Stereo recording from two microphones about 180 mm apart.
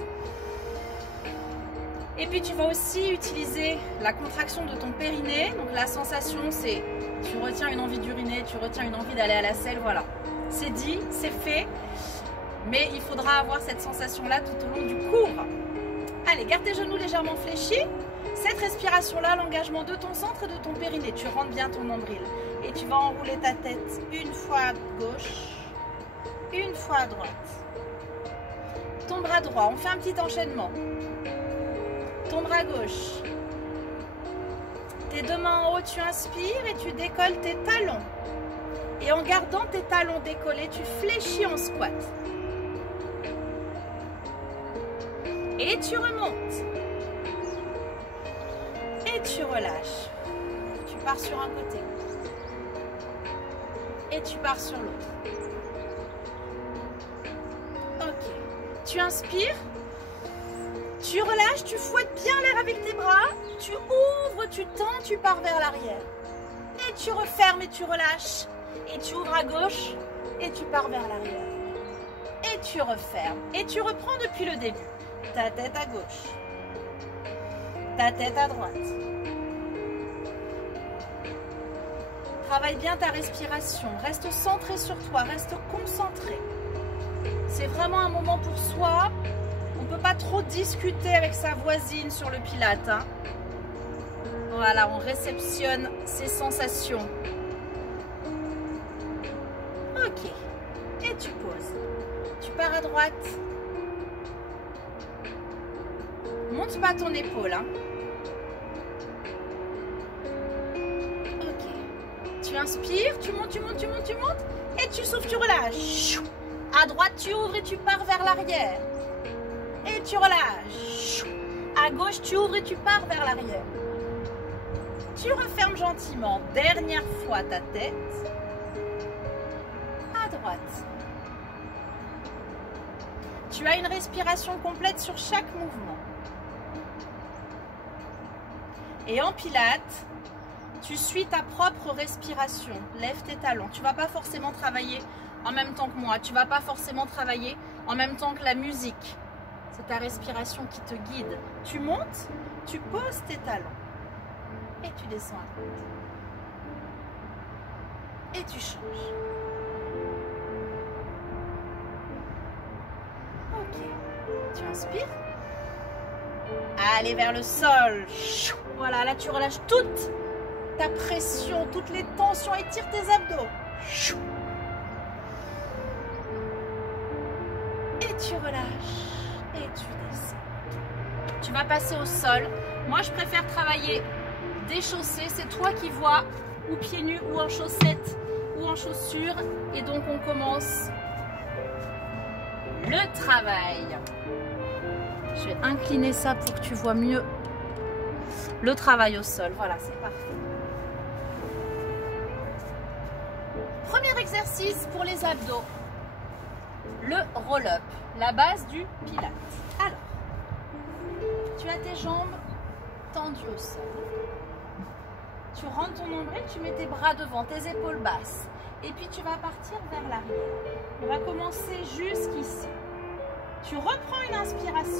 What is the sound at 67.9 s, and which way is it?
A woman's voice, centre (ahead or behind).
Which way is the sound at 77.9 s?
5° left (ahead or behind).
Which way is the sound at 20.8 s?
5° left (ahead or behind).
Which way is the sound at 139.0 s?
5° left (ahead or behind).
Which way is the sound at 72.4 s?
5° left (ahead or behind).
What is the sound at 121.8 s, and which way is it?
Speech, 5° left (ahead or behind).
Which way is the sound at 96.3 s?
Centre (ahead or behind).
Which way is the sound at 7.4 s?
5° left (ahead or behind).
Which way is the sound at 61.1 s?
Centre (ahead or behind).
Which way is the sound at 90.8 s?
5° left (ahead or behind).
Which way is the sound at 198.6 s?
5° left (ahead or behind).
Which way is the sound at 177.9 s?
5° left (ahead or behind).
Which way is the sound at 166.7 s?
5° left (ahead or behind).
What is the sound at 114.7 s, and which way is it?
A woman's voice, 5° left (ahead or behind).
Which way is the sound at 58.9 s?
5° left (ahead or behind).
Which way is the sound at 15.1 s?
5° left (ahead or behind).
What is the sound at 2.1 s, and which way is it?
A woman's voice, 5° left (ahead or behind).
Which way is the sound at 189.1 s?
20° right (ahead or behind).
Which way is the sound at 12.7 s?
5° left (ahead or behind).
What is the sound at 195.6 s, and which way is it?
A woman's voice, 5° right (ahead or behind).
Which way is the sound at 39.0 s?
5° left (ahead or behind).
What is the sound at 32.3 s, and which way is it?
A woman's voice, 5° left (ahead or behind).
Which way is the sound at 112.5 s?
5° left (ahead or behind).